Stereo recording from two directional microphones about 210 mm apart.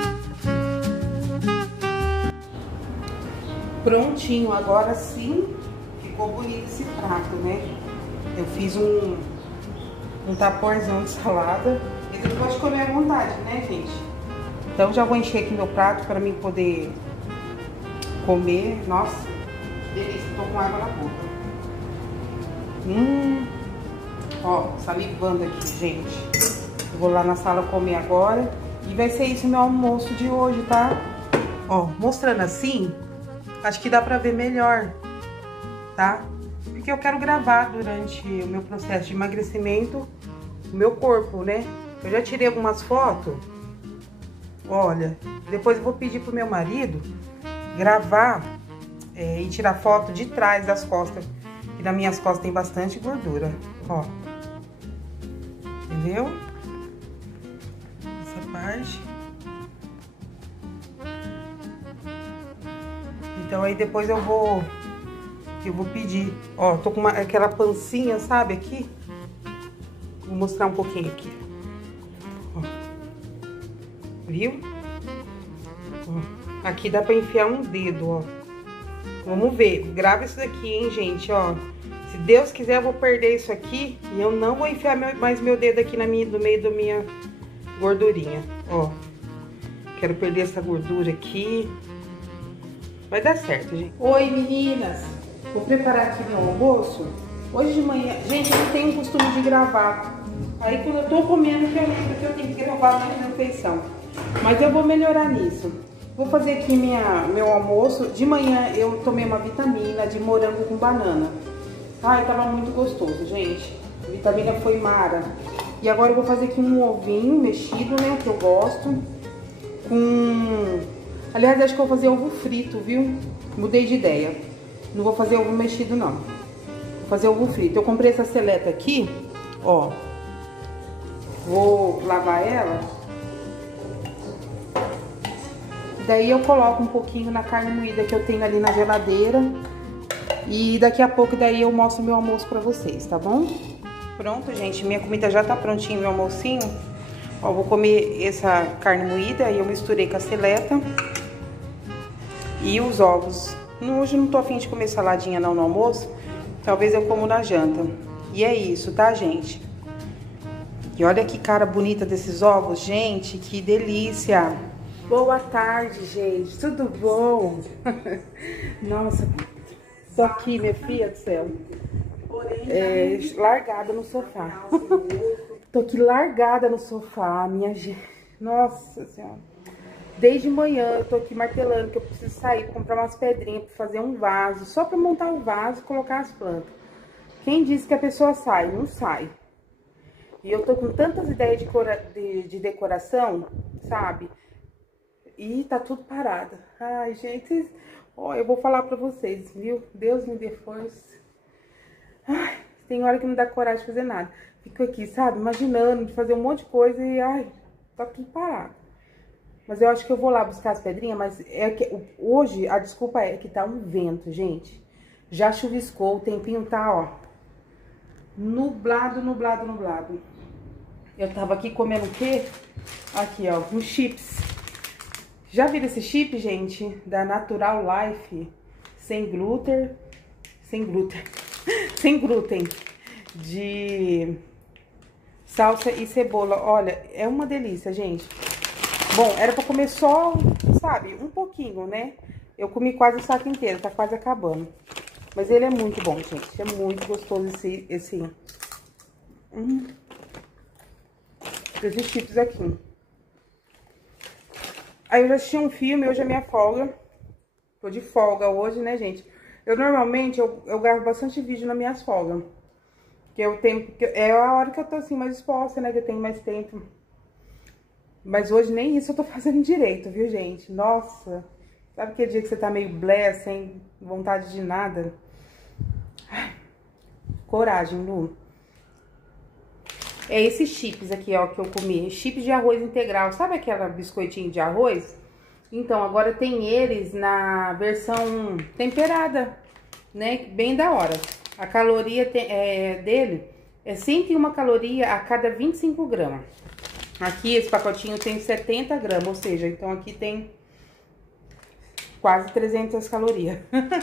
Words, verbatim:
Prontinho, agora sim ficou bonito esse prato, né? Eu fiz um, um taporzão de salada. Esse eu gosto de comer à vontade, né, gente? Então já vou encher aqui meu prato para mim poder comer. Nossa, delícia, tô com água na boca. Hum, ó, salivando aqui, gente. Eu vou lá na sala comer agora. E vai ser isso o meu almoço de hoje, tá? Ó, mostrando assim, acho que dá pra ver melhor, tá? Porque eu quero gravar durante o meu processo de emagrecimento o meu corpo, né? Eu já tirei algumas fotos. Olha, depois eu vou pedir pro meu marido gravar é, e tirar foto de trás das costas. Que nas minhas costas tem bastante gordura, ó. Entendeu? Essa parte. Então aí depois eu vou, eu vou pedir, ó, tô com uma, aquela pancinha, sabe, aqui. Vou mostrar um pouquinho aqui, ó. Viu? Ó. Aqui dá pra enfiar um dedo, ó. Vamos ver, grava isso daqui, hein, gente, ó. Se Deus quiser eu vou perder isso aqui e eu não vou enfiar meu, mais meu dedo aqui na minha, no meio da minha gordurinha, ó. Quero perder essa gordura aqui. Vai dar certo, gente. Oi, meninas. Vou preparar aqui meu almoço. Hoje de manhã... Gente, eu não tenho o costume de gravar. Aí quando eu tô comendo que eu lembro que eu tenho que gravar na minha refeição. Mas eu vou melhorar nisso. Vou fazer aqui minha, meu almoço. De manhã eu tomei uma vitamina de morango com banana. Ai, tava muito gostoso, gente. A vitamina foi mara. E agora eu vou fazer aqui um ovinho mexido, né? Que eu gosto. Com... Aliás, acho que eu vou fazer ovo frito, viu? Mudei de ideia. Não vou fazer ovo mexido, não. Vou fazer ovo frito. Eu comprei essa seleta aqui, ó. Vou lavar ela. Daí eu coloco um pouquinho na carne moída que eu tenho ali na geladeira. E daqui a pouco daí eu mostro meu almoço pra vocês, tá bom? Pronto, gente. Minha comida já tá prontinha, meu almocinho. Ó, vou comer essa carne moída e eu misturei com a seleta. E os ovos. Hoje eu não tô afim de comer saladinha não no almoço. Talvez eu como na janta. E é isso, tá, gente? E olha que cara bonita desses ovos, gente. Que delícia. Boa tarde, gente. Tudo bom? Nossa, Tô aqui, minha filha do céu. É, largada no sofá. Tô aqui largada no sofá, minha gente. Nossa Senhora. Desde manhã eu tô aqui martelando que eu preciso sair, comprar umas pedrinhas pra fazer um vaso. Só pra montar o vaso e colocar as plantas. Quem disse que a pessoa sai? Não sai. E eu tô com tantas ideias de, cora... de, de decoração, sabe? E tá tudo parado. Ai, gente, ó, eu vou falar pra vocês, viu? Deus me dê força. Ai, tem hora que não dá coragem de fazer nada. Fico aqui, sabe, imaginando de fazer um monte de coisa e, ai, tá tudo parado. Mas eu acho que eu vou lá buscar as pedrinhas, mas é que hoje a desculpa é que tá um vento, gente. Já chuviscou, o tempinho tá, ó, nublado, nublado, nublado. Eu tava aqui comendo o quê? Aqui, ó, uns chips. Já viram esse chip, gente? Da Natural Life, sem glúten, sem glúten, sem glúten, de salsa e cebola. Olha, é uma delícia, gente. Bom, era pra comer só, sabe, um pouquinho, né? Eu comi quase o saco inteiro, tá quase acabando. Mas ele é muito bom, gente. É muito gostoso esse, esse, hum, esses chips aqui. Aí eu já assisti um filme, hoje é minha folga. Tô de folga hoje, né, gente? Eu normalmente, eu, eu gravo bastante vídeo nas minhas folgas. Que eu tenho, que é a hora que eu tô assim mais disposta, né? Que eu tenho mais tempo. Mas hoje nem isso eu tô fazendo direito, viu, gente? Nossa, sabe aquele dia que você tá meio blé, sem vontade de nada? Ai, coragem, Lu. É esses chips aqui, ó, que eu comi. Chips de arroz integral. Sabe aquela biscoitinho de arroz? Então, agora tem eles na versão temperada, né? Bem da hora. A caloria te, é, dele é cento e uma caloria a cada vinte e cinco gramas. Aqui, esse pacotinho tem setenta gramas, ou seja, então aqui tem quase trezentas calorias.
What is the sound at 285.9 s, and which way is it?
A woman's voice, 10° right (ahead or behind).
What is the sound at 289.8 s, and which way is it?
Speech, 10° left (ahead or behind).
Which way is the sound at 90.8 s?
5° left (ahead or behind).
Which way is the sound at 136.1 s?
15° right (ahead or behind).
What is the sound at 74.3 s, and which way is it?
Music, centre (ahead or behind).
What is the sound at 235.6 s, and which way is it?
Speech, 5° right (ahead or behind).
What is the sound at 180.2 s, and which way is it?
A woman's voice, 15° left (ahead or behind).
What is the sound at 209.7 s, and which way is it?
A woman's voice, 15° left (ahead or behind).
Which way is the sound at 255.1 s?
15° left (ahead or behind).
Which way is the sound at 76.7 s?
Centre (ahead or behind).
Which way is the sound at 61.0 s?
Centre (ahead or behind).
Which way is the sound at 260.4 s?
10° left (ahead or behind).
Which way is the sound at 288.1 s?
10° left (ahead or behind).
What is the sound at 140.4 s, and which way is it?
Speech, 20° right (ahead or behind).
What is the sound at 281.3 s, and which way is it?
A woman's voice, 5° left (ahead or behind).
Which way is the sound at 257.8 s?
10° left (ahead or behind).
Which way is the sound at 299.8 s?
5° left (ahead or behind).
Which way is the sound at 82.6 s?
Centre (ahead or behind).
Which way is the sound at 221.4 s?
5° right (ahead or behind).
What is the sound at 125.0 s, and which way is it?
A woman's voice, 20° right (ahead or behind).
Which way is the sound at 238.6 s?
25° left (ahead or behind).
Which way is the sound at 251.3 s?
30° left (ahead or behind).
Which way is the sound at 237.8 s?
15° left (ahead or behind).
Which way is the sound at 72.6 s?
Centre (ahead or behind).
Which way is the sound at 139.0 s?
20° right (ahead or behind).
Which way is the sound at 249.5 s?
15° left (ahead or behind).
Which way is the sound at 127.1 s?
20° right (ahead or behind).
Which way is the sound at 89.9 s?
15° left (ahead or behind).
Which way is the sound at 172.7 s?
15° left (ahead or behind).